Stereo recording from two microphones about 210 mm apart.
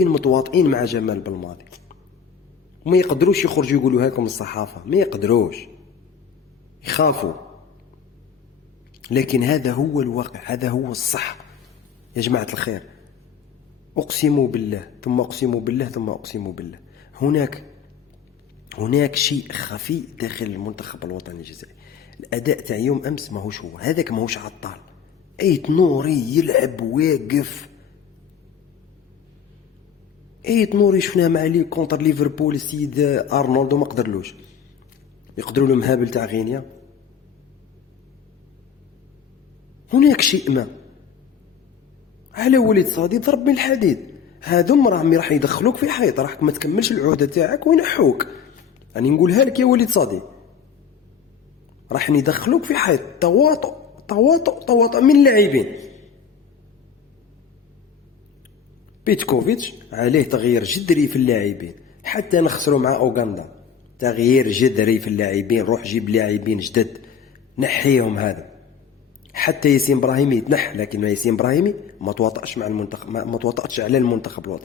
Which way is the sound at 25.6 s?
35° left (ahead or behind).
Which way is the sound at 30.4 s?
45° left (ahead or behind).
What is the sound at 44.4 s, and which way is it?
Speech, 45° left (ahead or behind).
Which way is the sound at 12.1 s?
50° left (ahead or behind).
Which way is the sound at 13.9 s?
45° left (ahead or behind).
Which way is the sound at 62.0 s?
40° left (ahead or behind).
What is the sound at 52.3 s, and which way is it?
A woman's voice, 45° left (ahead or behind).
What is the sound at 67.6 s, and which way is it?
A woman's voice, 45° left (ahead or behind).